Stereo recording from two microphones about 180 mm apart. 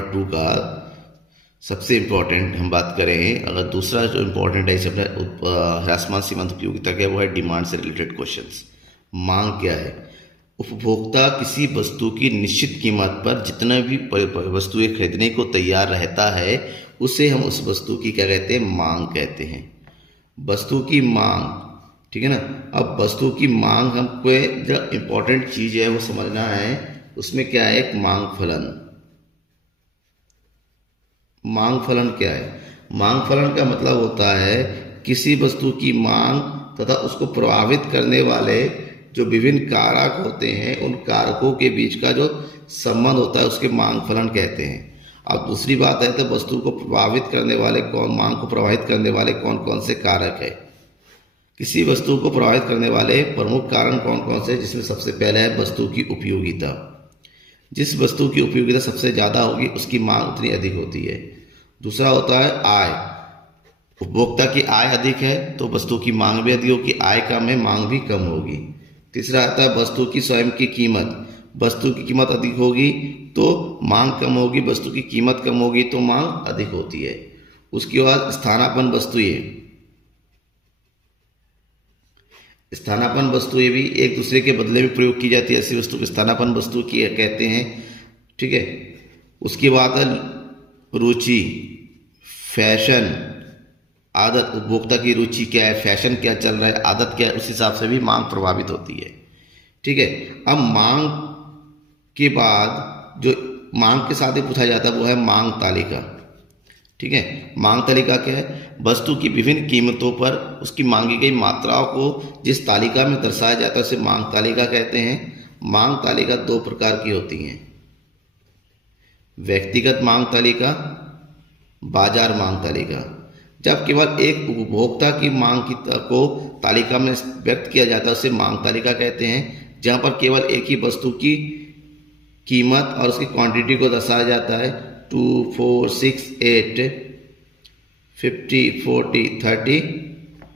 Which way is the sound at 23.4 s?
55° right (ahead or behind).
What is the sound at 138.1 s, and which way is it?
A man's voice, 55° right (ahead or behind).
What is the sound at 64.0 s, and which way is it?
A man's voice, 50° right (ahead or behind).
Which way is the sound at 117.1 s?
55° right (ahead or behind).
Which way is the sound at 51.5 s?
50° right (ahead or behind).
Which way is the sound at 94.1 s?
50° right (ahead or behind).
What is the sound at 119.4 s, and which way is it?
A man's voice, 50° right (ahead or behind).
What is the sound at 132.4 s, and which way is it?
A man's voice, 55° right (ahead or behind).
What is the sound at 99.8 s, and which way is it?
A man's voice, 60° right (ahead or behind).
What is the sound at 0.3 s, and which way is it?
A man's voice, 50° right (ahead or behind).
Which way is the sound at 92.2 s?
50° right (ahead or behind).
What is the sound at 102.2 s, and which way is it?
A man's voice, 55° right (ahead or behind).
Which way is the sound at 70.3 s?
55° right (ahead or behind).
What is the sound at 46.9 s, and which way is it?
A man's voice, 55° right (ahead or behind).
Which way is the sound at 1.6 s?
50° right (ahead or behind).